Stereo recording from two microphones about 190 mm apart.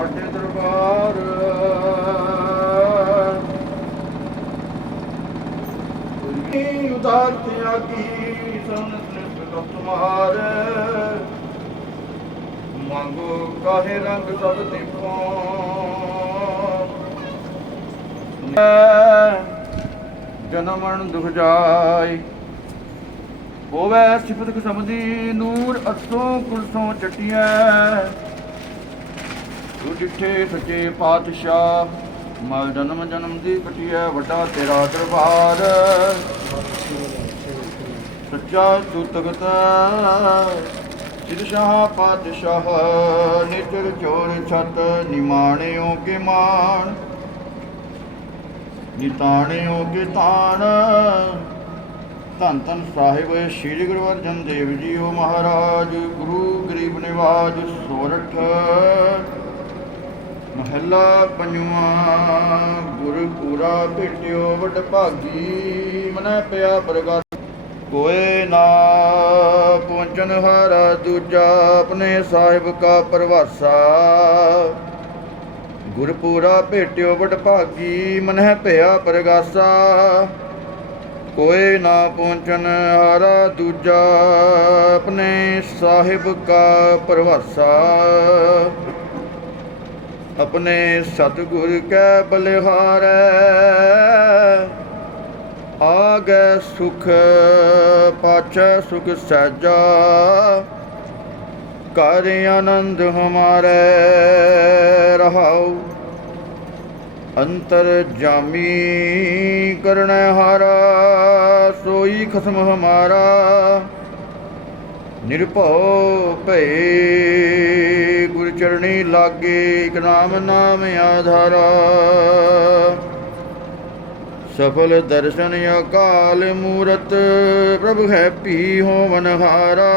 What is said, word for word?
ਦਰਬਾਰ ਉਦਾਰ ਤਿਆਗੀ ਸੰਤ ਤੁਮਾਰ ਮੰਗੋ ਕਾਹੇ ਰੰਗ ਸਭ ਦੇਖੋ ਜਨਮਨ ਦੁਖ ਜਾਏ ਹੋਵੇ ਸਿਫਤ ਸਮਦੀ ਨੂਰ ਅਰਸੋਂ ਕੁਲਸੋਂ ਚਟਿਐ ਤੂੰ ਜਿੱਠੇ ਸੱਚੇ ਪਾਤਸ਼ਾਹ ਮਲ ਜਨਮ ਜਨਮ ਦੀ ਕਟਿਐ ਵੱਡਾ ਤੇਰਾ ਦਰਬਾਰ ਸੱਚਾ ਤੂੰ ਤਖਤ ਸਿਧ ਸ਼ਾਹ ਪਾਤਸ਼ਾਹ ਨਿਤਰ ਚੋਰ ਛਤ ਨਿਮਾਣਿਓ ਕੇ ਮਾਣ ਨਿਤਾਣਿਓ ਕੇ ਤਾਣ ਧੰਨ ਧੰਨ ਸਾਹਿਬ ਸ੍ਰੀ ਗੁਰੂ ਅਰਜਨ ਦੇਵ ਜੀਓ ਮਹਾਰਾਜ ਗੁਰੂ ਗਰੀਬ ਨਿਵਾਜ ਸੋਰਠ ਮਹੱਲਾ ਪੰਜਵਾਂ ਗੁਰ ਪੂਰਾ ਭੇਟਿਓ ਵਡ ਭਾਗੀ ਮਨੈ ਪਿਆ ਪ੍ਰਗਟ ਕੋਏ ਨਾ ਪਹੁੰਚਨ ਹਾਰਾ ਦੂਜਾ ਆਪਣੇ ਸਾਹਿਬ ਕਾ ਪ੍ਰਵਾਸਾ ਗੁਰ ਪੂਰਾ ਭੇਟਿਓ ਵਡ ਭਾਗੀ ਮਨੈ ਪਿਆ ਪ੍ਰਗਾਸਾ ਕੋਏ ਨਾ ਪਹੁੰਚਨ ਹਾਰਾ ਦੂਜਾ ਆਪਣੇ ਸਾਹਿਬ ਕਾ ਪ੍ਰਵਾਸਾ ਆਪਣੇ ਸਤਿਗੁਰ ਕੈ ਬਲਿਹਾਰੈ ਆਗੈ ਸੁਖ ਪਾਛੈ ਸੁਖ ਸਹਿਜਾ ਕਰ ਆਨੰਦ ਹਮਾਰੇ ਰਹਾਉ ਅੰਤਰ ਜਾਮੀ ਕਰਣੈ ਹਾਰਾ ਸੋਈ ਖਸਮ ਹਮਾਰਾ ਨਿਰਭਉ ਭਏ ਗੁਰ ਚਰਣੀ ਲਾਗੇ ਇਕ ਨਾਮ ਨਾਮ ਆਧਾਰਾ ਸਫਲ ਦਰਸ਼ਨ ਅਕਾਲ ਮੂਰਤ ਪ੍ਰਭ ਹੈ ਪੀ ਹੋਵਨ ਹਾਰਾ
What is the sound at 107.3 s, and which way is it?
Mantra, 55° left (ahead or behind).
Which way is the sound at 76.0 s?
55° left (ahead or behind).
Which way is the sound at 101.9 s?
55° left (ahead or behind).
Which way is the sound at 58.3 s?
50° left (ahead or behind).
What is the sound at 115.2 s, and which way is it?
Speech, 55° left (ahead or behind).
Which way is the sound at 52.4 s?
45° left (ahead or behind).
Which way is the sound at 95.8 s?
55° left (ahead or behind).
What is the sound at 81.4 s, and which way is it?
Mantra, 60° left (ahead or behind).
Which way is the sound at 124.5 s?
50° left (ahead or behind).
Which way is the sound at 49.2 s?
40° left (ahead or behind).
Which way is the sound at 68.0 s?
40° left (ahead or behind).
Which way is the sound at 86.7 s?
55° left (ahead or behind).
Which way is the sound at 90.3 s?
60° left (ahead or behind).